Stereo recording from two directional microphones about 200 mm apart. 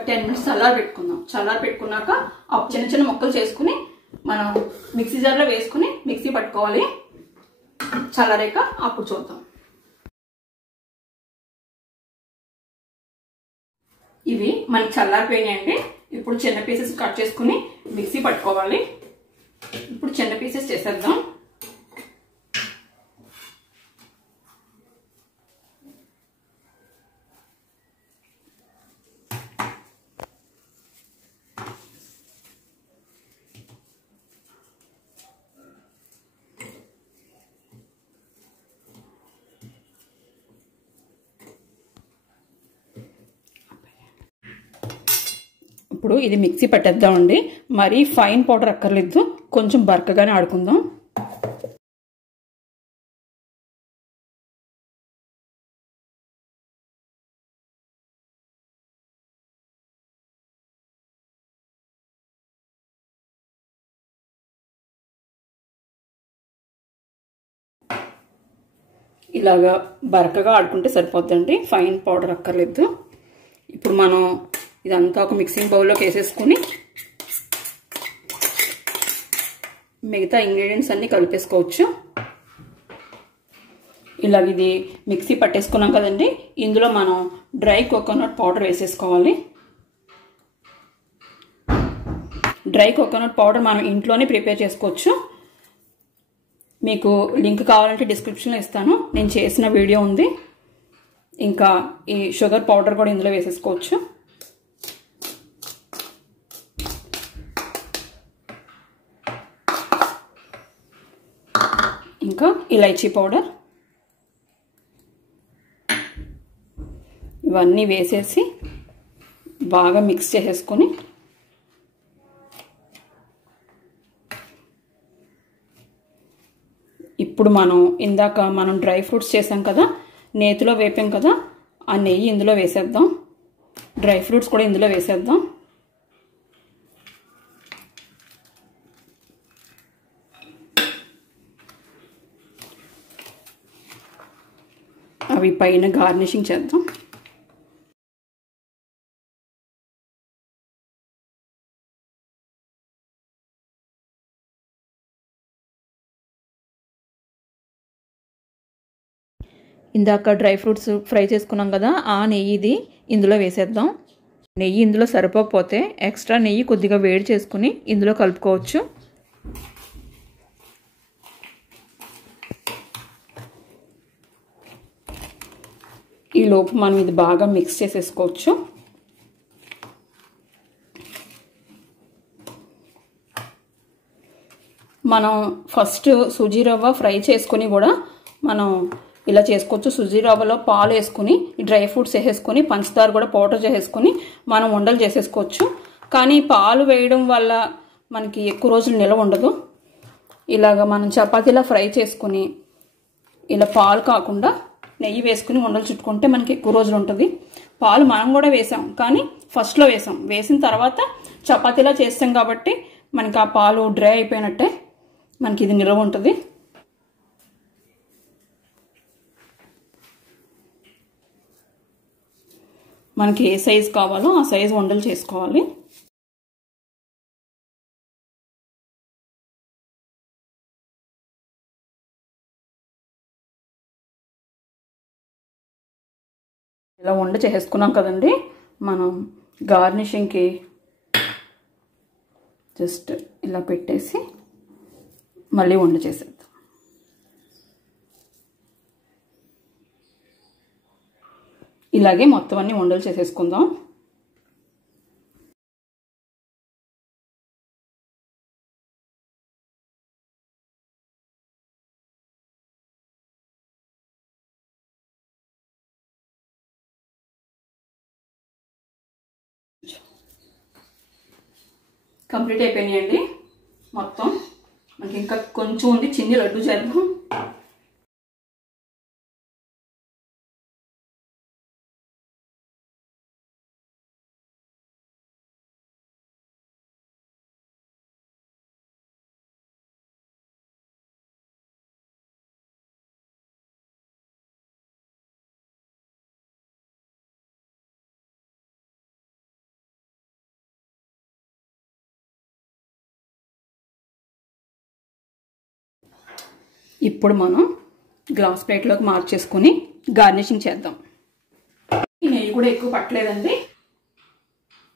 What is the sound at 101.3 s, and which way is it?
Speech, 40° left (ahead or behind).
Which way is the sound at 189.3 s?
30° left (ahead or behind).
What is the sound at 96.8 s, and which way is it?
Speech, 35° left (ahead or behind).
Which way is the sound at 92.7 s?
35° left (ahead or behind).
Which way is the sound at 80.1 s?
45° right (ahead or behind).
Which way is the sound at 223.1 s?
30° left (ahead or behind).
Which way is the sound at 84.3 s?
30° left (ahead or behind).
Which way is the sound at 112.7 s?
35° left (ahead or behind).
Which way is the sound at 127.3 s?
30° left (ahead or behind).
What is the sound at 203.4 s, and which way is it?
Speech, 25° left (ahead or behind).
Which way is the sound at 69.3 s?
45° right (ahead or behind).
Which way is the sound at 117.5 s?
35° left (ahead or behind).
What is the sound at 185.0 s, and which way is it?
Speech, 25° left (ahead or behind).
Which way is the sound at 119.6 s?
35° left (ahead or behind).